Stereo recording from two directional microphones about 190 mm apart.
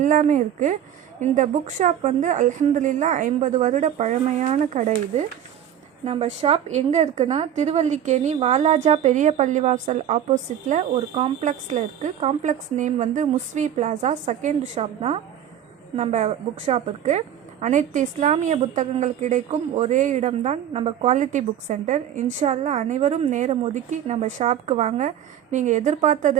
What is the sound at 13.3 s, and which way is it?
A woman's voice, 40° right (ahead or behind).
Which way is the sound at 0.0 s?
40° right (ahead or behind).